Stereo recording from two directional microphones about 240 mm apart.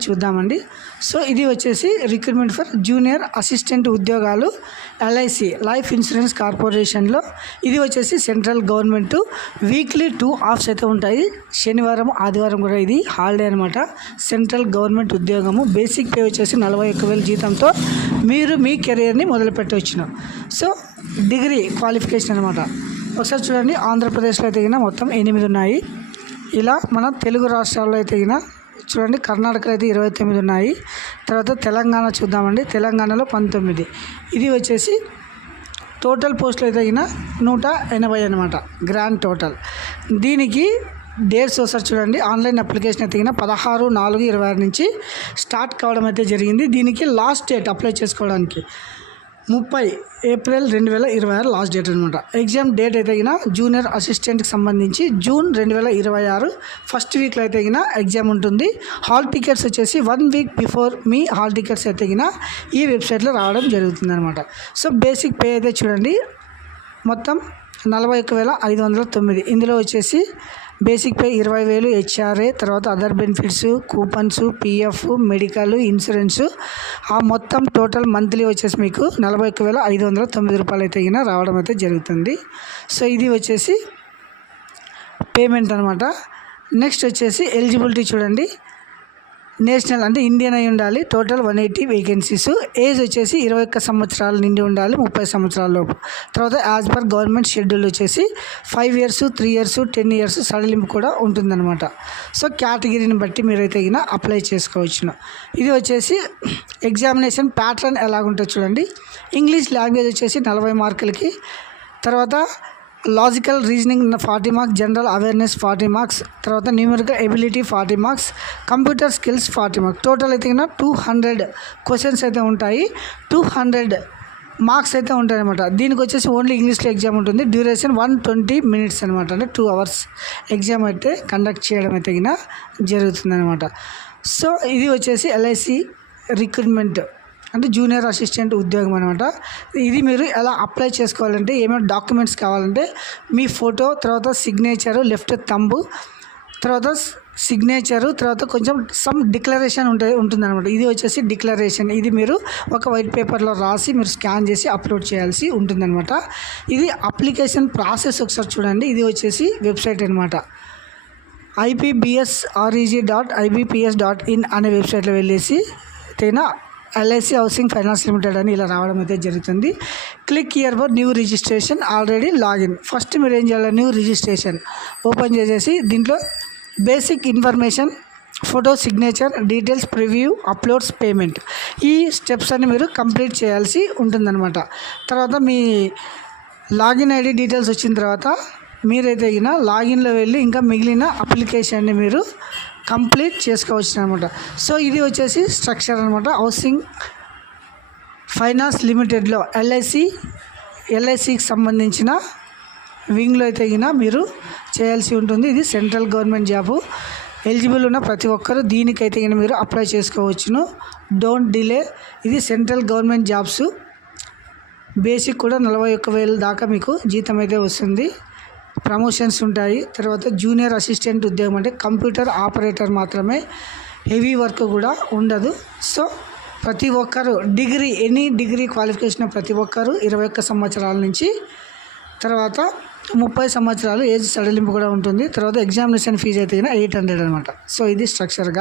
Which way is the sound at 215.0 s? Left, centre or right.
Right.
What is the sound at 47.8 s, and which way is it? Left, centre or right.
Speech, right.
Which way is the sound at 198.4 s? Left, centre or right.
Right.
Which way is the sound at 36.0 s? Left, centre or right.
Right.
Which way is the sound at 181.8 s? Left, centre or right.
Right.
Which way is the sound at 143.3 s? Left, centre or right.
Right.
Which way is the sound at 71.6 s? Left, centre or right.
Right.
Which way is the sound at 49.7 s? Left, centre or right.
Right.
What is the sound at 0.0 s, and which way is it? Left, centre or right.
Speech, right.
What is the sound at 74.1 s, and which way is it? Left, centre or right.
Speech, right.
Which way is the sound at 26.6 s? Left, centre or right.
Right.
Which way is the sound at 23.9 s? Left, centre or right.
Right.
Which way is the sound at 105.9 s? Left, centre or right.
Right.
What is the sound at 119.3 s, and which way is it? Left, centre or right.
Speech, right.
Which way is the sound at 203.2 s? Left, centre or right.
Right.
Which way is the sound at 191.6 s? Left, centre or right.
Right.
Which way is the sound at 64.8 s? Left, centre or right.
Right.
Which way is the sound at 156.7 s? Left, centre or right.
Right.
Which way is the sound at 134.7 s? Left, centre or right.
Right.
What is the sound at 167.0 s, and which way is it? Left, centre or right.
Speech, right.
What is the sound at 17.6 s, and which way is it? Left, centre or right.
Speech, right.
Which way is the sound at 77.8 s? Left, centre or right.
Right.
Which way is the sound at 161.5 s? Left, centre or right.
Right.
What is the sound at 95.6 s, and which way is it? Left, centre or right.
Speech, right.